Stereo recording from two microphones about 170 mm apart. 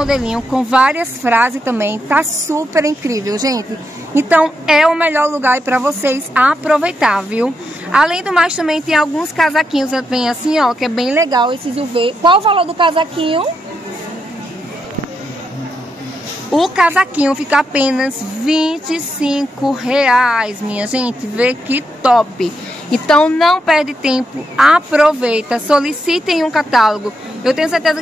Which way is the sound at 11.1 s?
25° right (ahead or behind).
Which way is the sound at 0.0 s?
5° right (ahead or behind).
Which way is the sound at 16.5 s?
5° right (ahead or behind).